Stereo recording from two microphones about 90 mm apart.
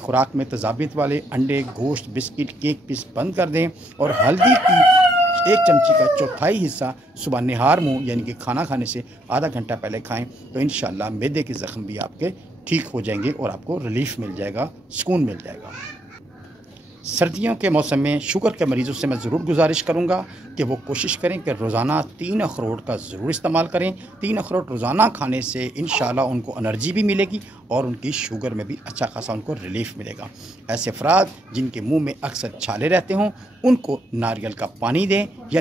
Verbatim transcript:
खुराक में तजाबियत वाले अंडे, गोश्त, बिस्किट, केक पीस बंद कर दें और हल्दी की एक चमची का चौथाई हिस्सा सुबह निहार मुँह यानी कि खाना खाने से आधा घंटा पहले खाएं तो इंशाअल्लाह मैदे के ज़ख्म भी आपके ठीक हो जाएंगे और आपको रिलीफ मिल जाएगा, सुकून मिल जाएगा। सर्दियों के मौसम में शुगर के मरीज़ों से मैं ज़रूर गुजारिश करूंगा कि वो कोशिश करें कि रोज़ाना तीन अखरोट का ज़रूर इस्तेमाल करें। तीन अखरोट रोज़ाना खाने से इंशाअल्लाह उनको एनर्जी भी मिलेगी और उनकी शुगर में भी अच्छा खासा उनको रिलीफ मिलेगा। ऐसे अफराद जिनके मुंह में अक्सर छाले रहते हों उनको नारियल का पानी दें या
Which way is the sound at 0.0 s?
20° right (ahead or behind).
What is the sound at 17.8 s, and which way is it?
Speech, 15° right (ahead or behind).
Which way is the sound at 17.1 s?
15° right (ahead or behind).